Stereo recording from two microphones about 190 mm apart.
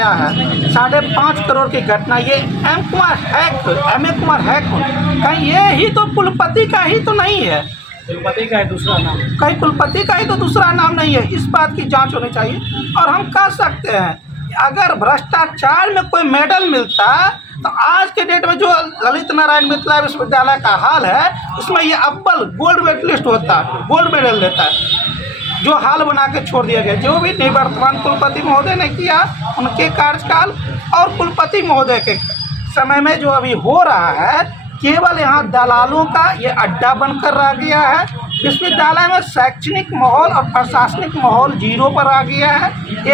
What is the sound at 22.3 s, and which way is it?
A man's voice, 20° left (ahead or behind).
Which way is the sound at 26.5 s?
10° left (ahead or behind).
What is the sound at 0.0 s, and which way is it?
A man's voice, 25° left (ahead or behind).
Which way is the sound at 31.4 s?
15° left (ahead or behind).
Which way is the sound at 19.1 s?
15° left (ahead or behind).